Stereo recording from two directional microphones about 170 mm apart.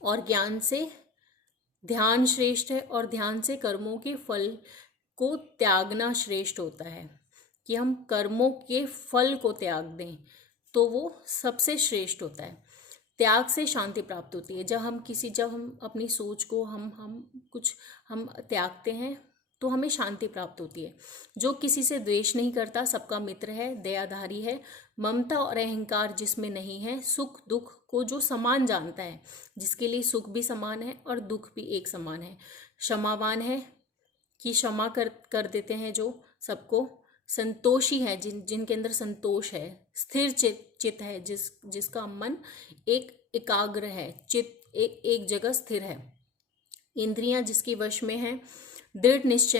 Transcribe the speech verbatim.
और ज्ञान से ध्यान श्रेष्ठ है, और ध्यान से कर्मों के फल को त्यागना श्रेष्ठ होता है, कि हम कर्मों के फल को त्याग दें तो वो सबसे श्रेष्ठ होता है। त्याग से शांति प्राप्त होती है। जब हम किसी जब हम अपनी सोच को हम हम कुछ हम त्यागते हैं तो हमें शांति प्राप्त होती है। जो किसी से द्वेष नहीं करता सबका मित्र है, दयाधारी है, ममता और अहंकार जिसमें नहीं है, सुख दुख को जो समान जानता है, जिसके लिए सुख भी समान है और दुख भी एक समान है, क्षमावान है कि क्षमा कर कर देते हैं जो सबको, संतोषी है जिन जिनके अंदर संतोष है, स्थिर चित चित है जिस जिसका मन एक एकाग्र है, चित एक एक जगह स्थिर है, इंद्रियां जिसकी वश में है, दृढ़ निश्चय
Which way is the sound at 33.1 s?
15° right (ahead or behind).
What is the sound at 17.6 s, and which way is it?
A woman's voice, 20° right (ahead or behind).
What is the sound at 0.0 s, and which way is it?
A woman's voice, 20° right (ahead or behind).